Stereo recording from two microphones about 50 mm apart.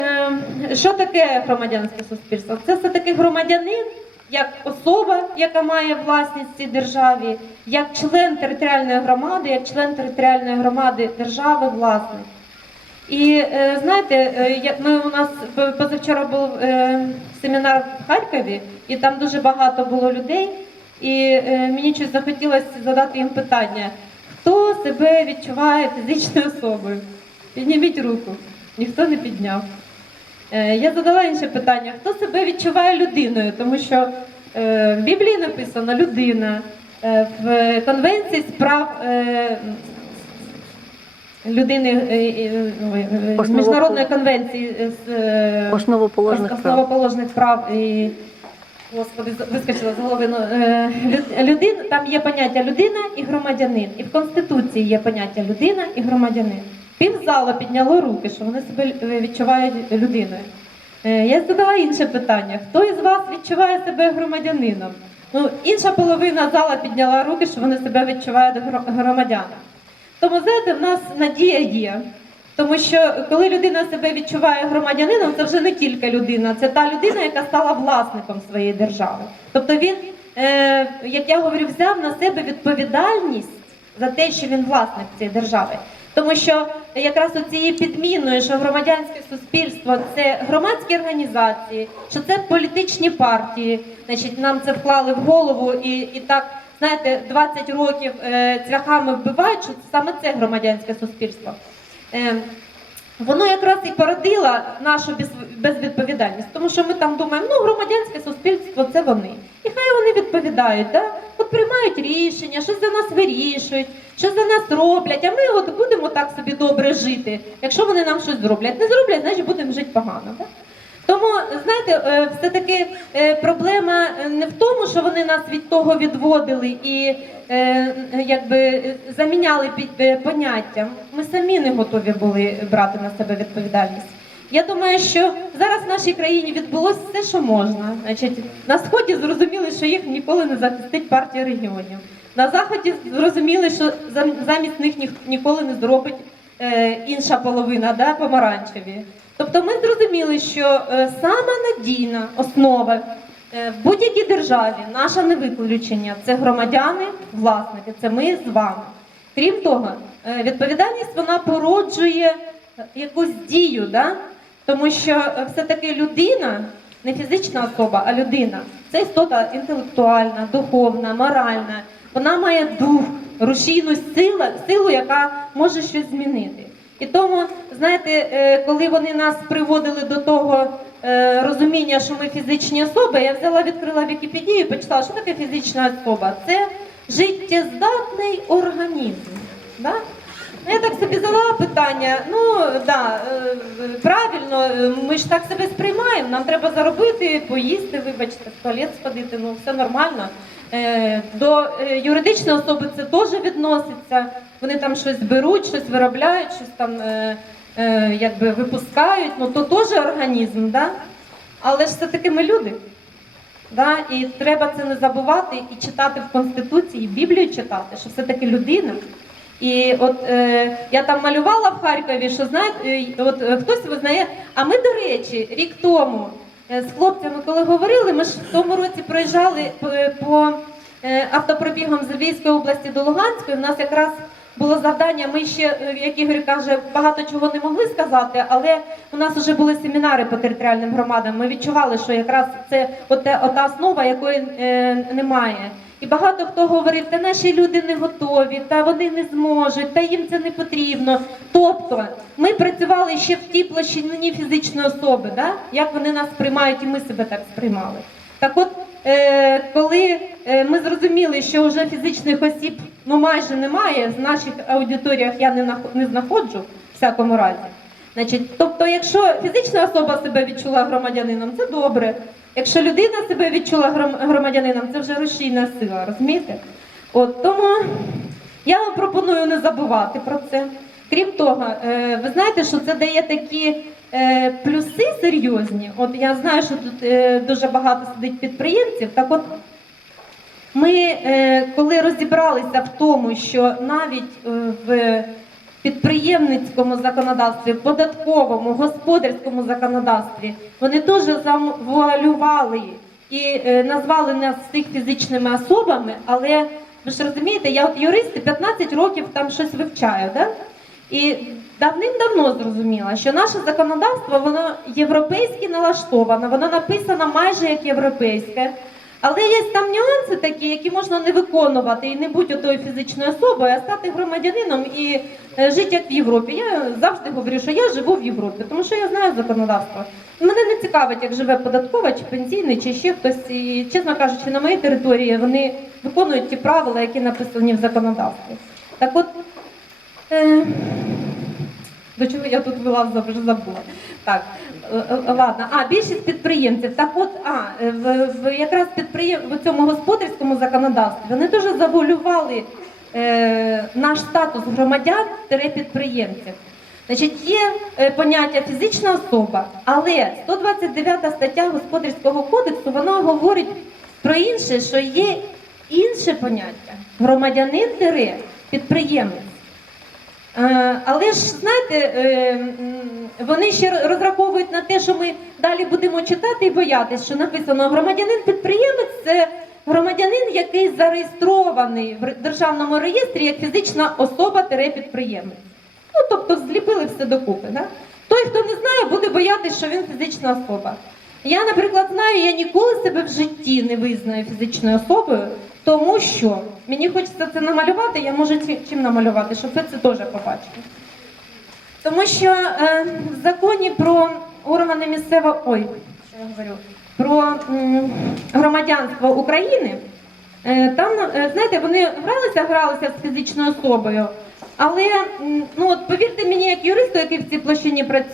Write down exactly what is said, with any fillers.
Що таке громадянське суспільство? Це все-таки громадянин, як особа, яка має власність в цій державі, як член територіальної громади, як член територіальної громади держави, власник. І знаєте, ми, у нас позавчора був семінар в Харкові, і там дуже багато було людей, і мені щось захотілося задати їм питання, хто себе відчуває фізичною особою? Підніміть руку. Ніхто не підняв. Я задала інше питання, хто себе відчуває людиною, тому що в Біблії написано «людина», в Конвенції з прав людини, Міжнародної конвенції з основоположних, основоположних прав, прав і, Господи, вискочила з голови, людин, там є поняття людина і громадянин, і в Конституції є поняття людина і громадянин. Півзала підняло руки, що вони себе відчувають людиною. Я задала інше питання. Хто із вас відчуває себе громадянином? Ну, інша половина зала підняла руки, що вони себе відчувають громадянами. Тому, знаєте, в нас надія є. Тому що, коли людина себе відчуває громадянином, це вже не тільки людина, це та людина, яка стала власником своєї держави. Тобто він, е, як я говорю, взяв на себе відповідальність за те, що він власник цієї держави. Тому що якраз оцією підміною, що громадянське суспільство – це громадські організації, що це політичні партії, значить, нам це вклали в голову і, і так, знаєте, двадцять років е, цвяхами вбивають, що саме це громадянське суспільство. Е, воно якраз і породило нашу без, безвідповідальність, тому що ми там думаємо, ну, громадянське суспільство – це вони. І хай вони відповідають, да? От приймають рішення, щось за нас вирішують, щось за нас роблять, а ми от будемо так собі добре жити. Якщо вони нам щось зроблять, не зроблять, значить будемо жити погано. Да? Тому, знаєте, все-таки проблема не в тому, що вони нас від того відводили і якби заміняли під поняттям. Ми самі не готові були брати на себе відповідальність. Я думаю, що зараз в нашій країні відбулося все, що можна. Значить, на Сході зрозуміли, що їх ніколи не захистить партія регіонів. На Заході зрозуміли, що замість них ніколи не зробить інша половина, да, помаранчеві. Тобто ми зрозуміли, що сама надійна основа в будь-якій державі, наша не виключення, це громадяни, власники, це ми з вами. Крім того, відповідальність вона породжує якусь дію, да? Тому що все-таки людина, не фізична особа, а людина, це істота інтелектуальна, духовна, моральна, вона має дух, рушійну силу, силу, яка може щось змінити. І тому, знаєте, коли вони нас приводили до того розуміння, що ми фізичні особи, я взяла, відкрила Вікіпедію і почитала, що таке фізична особа. Це життєздатний організм. Да? Я так собі задала питання, ну, да, правильно, ми ж так себе сприймаємо, нам треба заробити, поїсти, вибачте, в туалет сходити, ну, все нормально. До юридичної особи це теж відноситься, вони там щось беруть, щось виробляють, щось там якби випускають, ну, то теж організм, да? Але ж все-таки ми люди. Да? І треба це не забувати і читати в Конституції, Біблію читати, що все-таки людина. І от е, я там малювала в Харкові, що знаєте, от е, хтось визнає, а ми, до речі, рік тому е, з хлопцями, коли говорили, ми ж в тому році проїжджали по, по е, автопробігам з Львівської області до Луганської, у нас якраз було завдання, ми ще, як Ігор каже, багато чого не могли сказати, але у нас вже були семінари по територіальним громадам, ми відчували, що якраз це ота, ота основа, якої е, немає. І багато хто говорив, та наші люди не готові, та вони не зможуть, та їм це не потрібно. Тобто, ми працювали ще в тій площині фізичної особи, да? Як вони нас сприймають, і ми себе так сприймали. Так от, е, коли е, ми зрозуміли, що вже фізичних осіб ну, майже немає, в наших аудиторіях я не, не знаходжу, в всякому разі. Значить, тобто, якщо фізична особа себе відчула громадянином, це добре. Якщо людина себе відчула громадянином, це вже рушійна сила, розумієте? От, тому я вам пропоную не забувати про це. Крім того, е, ви знаєте, що це дає такі е, плюси серйозні. От я знаю, що тут е, дуже багато сидить підприємців. Так от, ми, е, коли розібралися в тому, що навіть е, в підприємницькому законодавстві, податковому, господарському законодавстві, вони теж завуалювали і е, назвали нас всіх фізичними особами, але ви ж розумієте, я от юрист, п'ятнадцять років там щось вивчаю, да? І давним-давно зрозуміла, що наше законодавство, воно європейське налаштоване, воно написано майже як європейське, але є там нюанси такі, які можна не виконувати і не бути отою фізичною особою, а стати громадянином і жити як в Європі. Я завжди говорю, що я живу в Європі, тому що я знаю законодавство. Мене не цікавить, як живе податкова, чи пенсійний, чи ще хтось. І, чесно кажучи, на моїй території вони виконують ті правила, які написані в законодавстві. Так от, е, до чого я тут вела, вже забула. Так, ладно. А, більшість підприємців. Так от, а, в, в, якраз підприєм... в цьому господарському законодавстві вони дуже завуалювали е, наш статус громадян-підприємців. Значить, є е, поняття фізична особа, але сто двадцять дев'ята стаття Господарського кодексу, вона говорить про інше, що є інше поняття. Громадянин-підприємець. Але ж, знаєте, вони ще розраховують на те, що ми далі будемо читати і боятися, що написано громадянин-підприємець – це громадянин, який зареєстрований в державному реєстрі як фізична особа-підприємець. Ну, тобто зліпили все докупи. Да? Той, хто не знає, буде боятися, що він фізична особа. Я, наприклад, знаю, я ніколи себе в житті не визнаю фізичною особою, тому що мені хочеться це намалювати, я можу чим намалювати, щоб ви це теж побачили. Тому що е, в законі про органи місцевого, ой, що я говорю, про м, громадянство України, е, там, е, знаєте, вони гралися, гралися з фізичною особою, але, м, ну от повірте мені, як юристу, який в цій площині працює,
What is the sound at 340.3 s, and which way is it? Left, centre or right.
A woman's voice, left.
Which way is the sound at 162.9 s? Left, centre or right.
Left.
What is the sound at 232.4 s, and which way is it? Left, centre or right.
Speech, left.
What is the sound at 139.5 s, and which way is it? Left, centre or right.
A woman's voice, left.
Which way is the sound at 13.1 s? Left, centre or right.
Left.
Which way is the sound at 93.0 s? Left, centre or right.
Left.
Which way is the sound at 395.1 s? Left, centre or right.
Left.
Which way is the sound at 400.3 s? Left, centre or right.
Left.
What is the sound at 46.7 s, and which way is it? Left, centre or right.
Speech, left.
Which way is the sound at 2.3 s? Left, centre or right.
Left.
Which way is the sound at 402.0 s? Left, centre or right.
Left.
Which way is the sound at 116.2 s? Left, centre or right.
Left.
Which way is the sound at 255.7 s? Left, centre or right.
Left.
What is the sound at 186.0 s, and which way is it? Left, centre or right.
Speech, left.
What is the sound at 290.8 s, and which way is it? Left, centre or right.
A woman's voice, left.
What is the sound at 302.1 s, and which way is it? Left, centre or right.
A woman's voice, left.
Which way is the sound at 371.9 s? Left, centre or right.
Left.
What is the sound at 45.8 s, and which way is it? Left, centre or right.
Speech, right.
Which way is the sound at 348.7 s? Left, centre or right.
Left.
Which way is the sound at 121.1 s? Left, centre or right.
Left.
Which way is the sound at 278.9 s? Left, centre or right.
Left.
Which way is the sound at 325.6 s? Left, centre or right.
Left.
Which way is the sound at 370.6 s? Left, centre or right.
Left.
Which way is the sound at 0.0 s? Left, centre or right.
Left.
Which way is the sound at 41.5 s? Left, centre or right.
Left.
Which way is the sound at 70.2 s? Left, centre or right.
Left.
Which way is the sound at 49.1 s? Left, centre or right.
Left.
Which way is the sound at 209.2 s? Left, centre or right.
Left.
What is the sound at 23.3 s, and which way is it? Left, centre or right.
A woman's voice, left.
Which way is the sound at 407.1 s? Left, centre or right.
Left.